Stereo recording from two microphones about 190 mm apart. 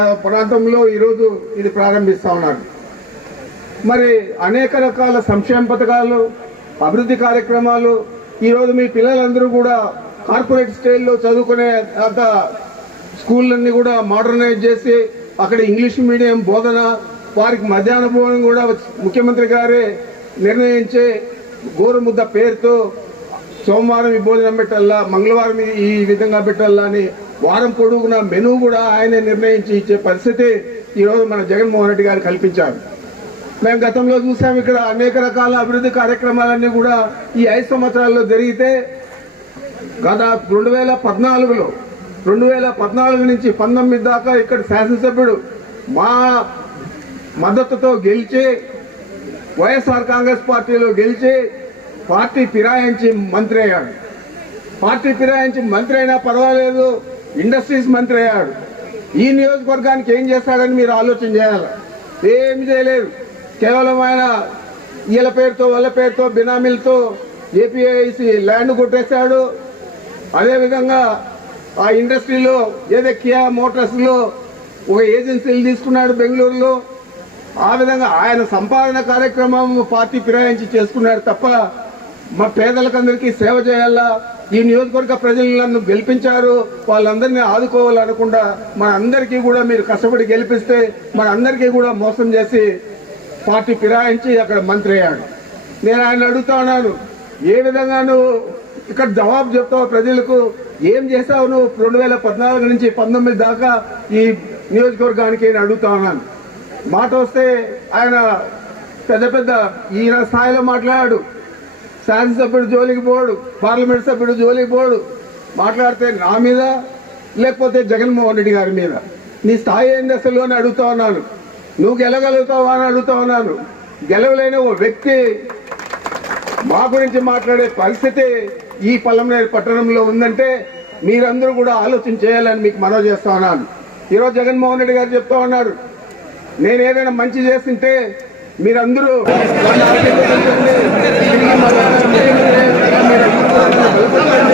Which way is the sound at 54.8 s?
55° right (ahead or behind).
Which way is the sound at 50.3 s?
55° right (ahead or behind).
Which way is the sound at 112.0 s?
55° right (ahead or behind).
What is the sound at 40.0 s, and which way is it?
A man's voice, 55° right (ahead or behind).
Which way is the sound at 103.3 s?
55° right (ahead or behind).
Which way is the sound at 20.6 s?
55° right (ahead or behind).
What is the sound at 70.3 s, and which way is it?
A man's voice, 55° right (ahead or behind).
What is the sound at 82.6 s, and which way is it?
A man's voice, 55° right (ahead or behind).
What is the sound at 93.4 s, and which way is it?
A man's voice, 55° right (ahead or behind).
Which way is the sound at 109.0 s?
60° right (ahead or behind).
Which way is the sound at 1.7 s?
55° right (ahead or behind).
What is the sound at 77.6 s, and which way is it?
A man's voice, 55° right (ahead or behind).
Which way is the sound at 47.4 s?
55° right (ahead or behind).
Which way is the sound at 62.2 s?
55° right (ahead or behind).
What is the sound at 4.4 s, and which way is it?
A man's voice, 55° right (ahead or behind).